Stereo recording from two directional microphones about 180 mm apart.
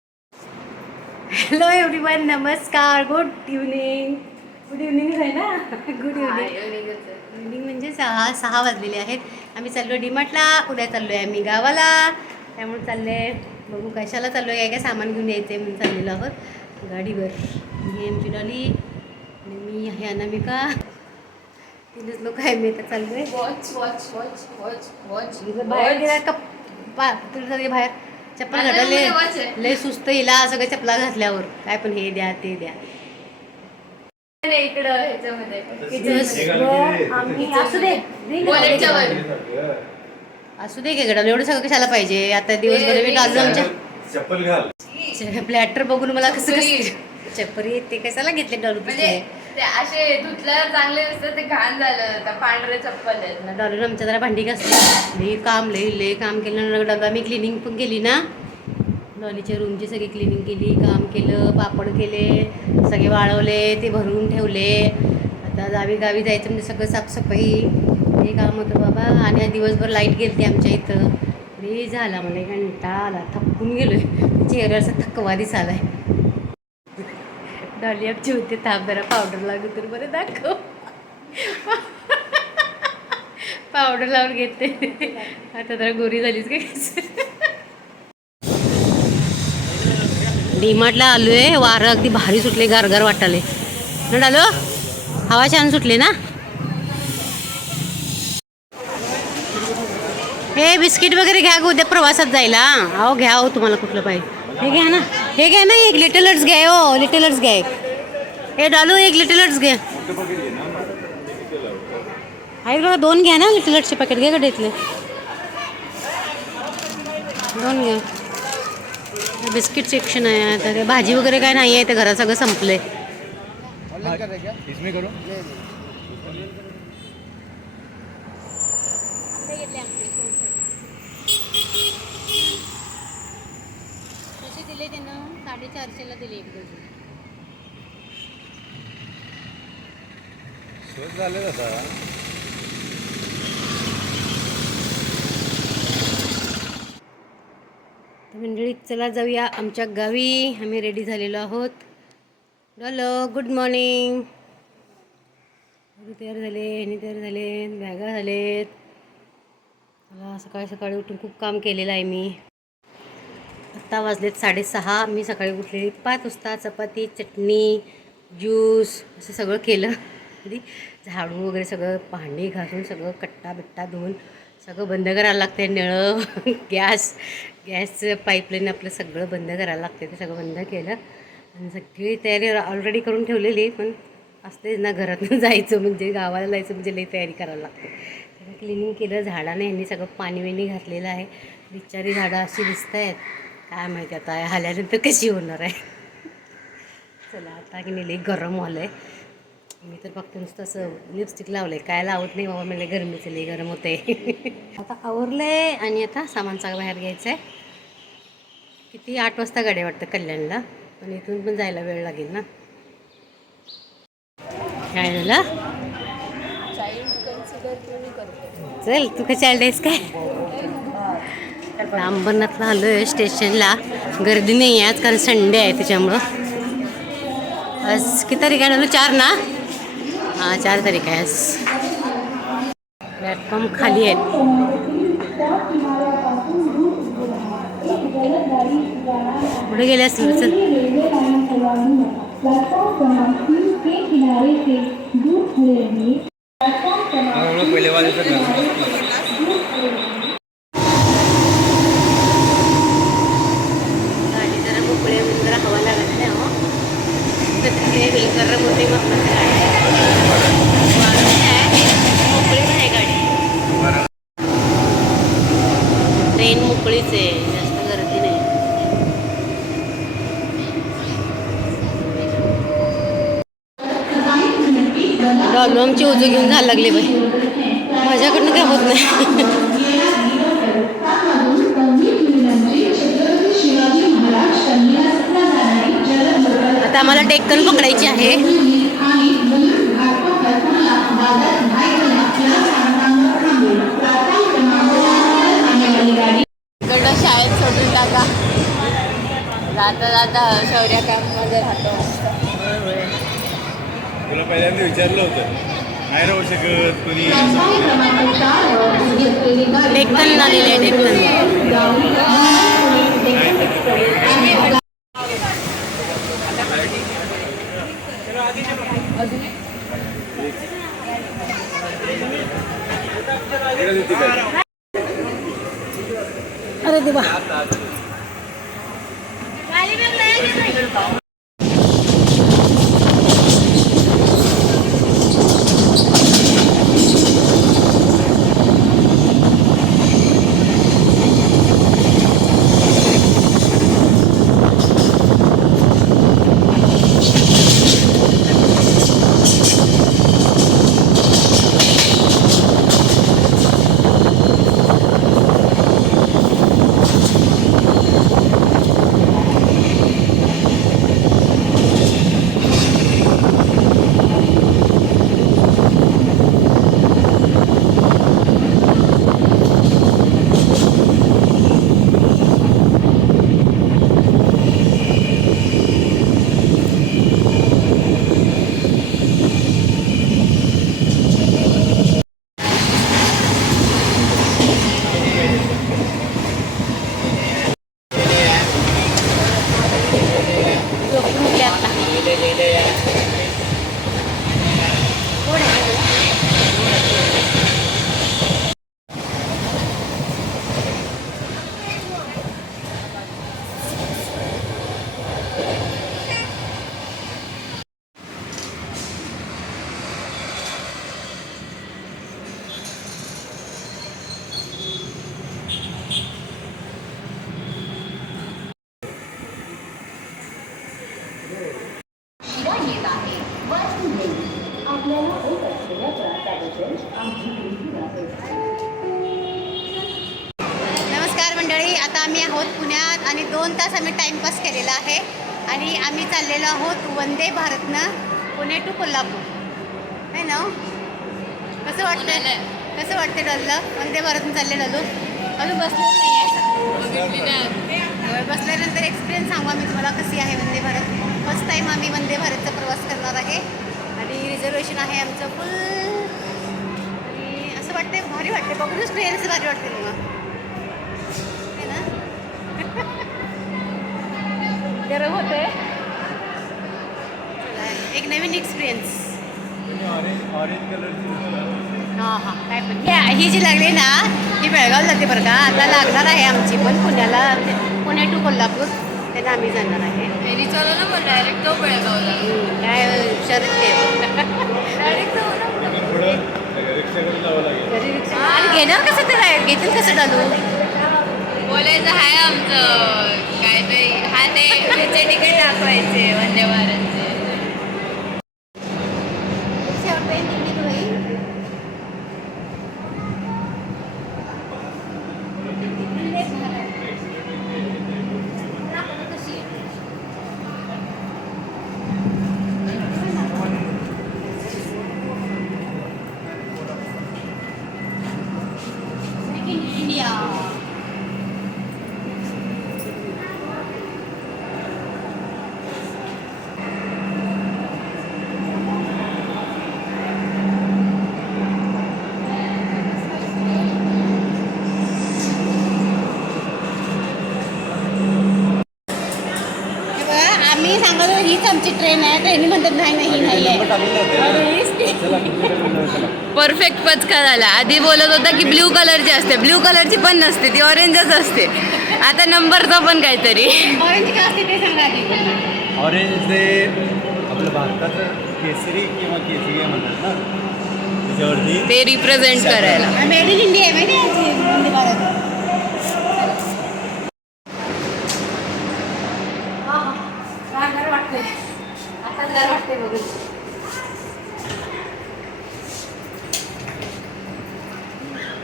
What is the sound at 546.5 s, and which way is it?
Speech, 5° right (ahead or behind).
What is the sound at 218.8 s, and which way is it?
A woman's voice, centre (ahead or behind).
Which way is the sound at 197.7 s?
Centre (ahead or behind).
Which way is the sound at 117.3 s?
Centre (ahead or behind).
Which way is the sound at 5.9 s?
Centre (ahead or behind).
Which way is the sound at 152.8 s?
Centre (ahead or behind).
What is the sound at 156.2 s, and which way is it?
Speech, 5° left (ahead or behind).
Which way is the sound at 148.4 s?
Centre (ahead or behind).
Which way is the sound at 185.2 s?
5° right (ahead or behind).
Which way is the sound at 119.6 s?
5° right (ahead or behind).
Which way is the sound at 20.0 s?
Centre (ahead or behind).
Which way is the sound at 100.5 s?
5° right (ahead or behind).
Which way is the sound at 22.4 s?
Centre (ahead or behind).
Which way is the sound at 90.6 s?
Centre (ahead or behind).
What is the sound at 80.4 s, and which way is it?
Speech, centre (ahead or behind).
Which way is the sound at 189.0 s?
5° right (ahead or behind).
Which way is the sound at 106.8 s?
10° left (ahead or behind).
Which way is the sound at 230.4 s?
Centre (ahead or behind).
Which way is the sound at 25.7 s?
Centre (ahead or behind).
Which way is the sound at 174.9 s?
Centre (ahead or behind).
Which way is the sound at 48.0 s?
Centre (ahead or behind).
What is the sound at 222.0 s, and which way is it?
A woman's voice, centre (ahead or behind).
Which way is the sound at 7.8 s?
Centre (ahead or behind).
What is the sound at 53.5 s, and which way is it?
A woman's voice, centre (ahead or behind).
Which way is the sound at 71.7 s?
Centre (ahead or behind).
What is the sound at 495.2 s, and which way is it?
A woman's voice, 10° right (ahead or behind).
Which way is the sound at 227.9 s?
Centre (ahead or behind).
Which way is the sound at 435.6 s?
Centre (ahead or behind).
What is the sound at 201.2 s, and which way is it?
A woman's voice, centre (ahead or behind).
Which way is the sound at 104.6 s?
15° right (ahead or behind).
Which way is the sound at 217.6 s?
30° right (ahead or behind).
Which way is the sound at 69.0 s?
Centre (ahead or behind).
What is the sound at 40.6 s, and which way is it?
A woman's voice, centre (ahead or behind).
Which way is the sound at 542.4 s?
5° right (ahead or behind).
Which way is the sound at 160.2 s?
Centre (ahead or behind).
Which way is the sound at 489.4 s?
5° right (ahead or behind).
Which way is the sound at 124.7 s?
55° right (ahead or behind).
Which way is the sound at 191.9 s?
10° left (ahead or behind).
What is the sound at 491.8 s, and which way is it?
Speech, 25° right (ahead or behind).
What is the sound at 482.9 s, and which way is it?
A woman's voice, centre (ahead or behind).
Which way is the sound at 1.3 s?
Centre (ahead or behind).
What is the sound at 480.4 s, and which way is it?
A woman's voice, 15° right (ahead or behind).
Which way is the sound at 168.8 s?
Centre (ahead or behind).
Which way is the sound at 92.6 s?
Centre (ahead or behind).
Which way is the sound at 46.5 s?
Centre (ahead or behind).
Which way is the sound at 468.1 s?
Centre (ahead or behind).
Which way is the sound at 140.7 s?
65° right (ahead or behind).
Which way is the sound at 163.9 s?
Centre (ahead or behind).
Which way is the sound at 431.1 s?
Centre (ahead or behind).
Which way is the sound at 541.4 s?
30° right (ahead or behind).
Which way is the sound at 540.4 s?
55° right (ahead or behind).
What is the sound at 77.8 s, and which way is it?
Speech, 5° left (ahead or behind).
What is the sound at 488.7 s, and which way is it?
Speech, 5° right (ahead or behind).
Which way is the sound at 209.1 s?
Centre (ahead or behind).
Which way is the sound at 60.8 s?
Centre (ahead or behind).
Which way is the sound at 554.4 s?
40° right (ahead or behind).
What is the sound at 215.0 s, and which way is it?
A woman's voice, centre (ahead or behind).